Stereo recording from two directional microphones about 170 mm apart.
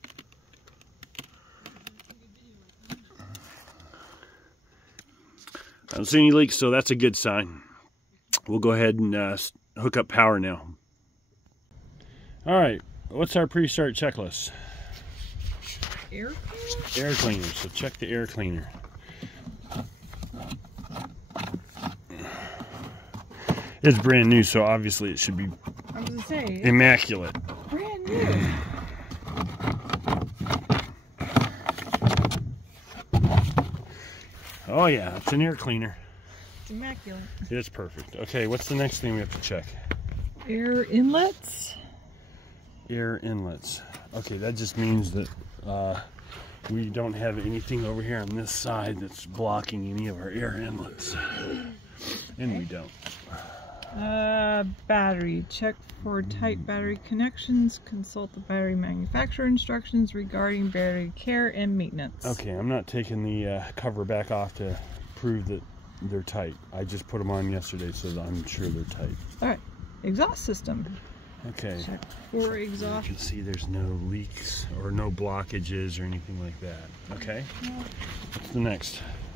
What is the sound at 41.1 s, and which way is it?
Speech, 45° right (ahead or behind).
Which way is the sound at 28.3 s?
5° right (ahead or behind).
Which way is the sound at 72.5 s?
90° left.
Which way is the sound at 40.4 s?
65° right (ahead or behind).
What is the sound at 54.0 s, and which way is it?
Speech, 60° left (ahead or behind).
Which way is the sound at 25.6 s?
45° right (ahead or behind).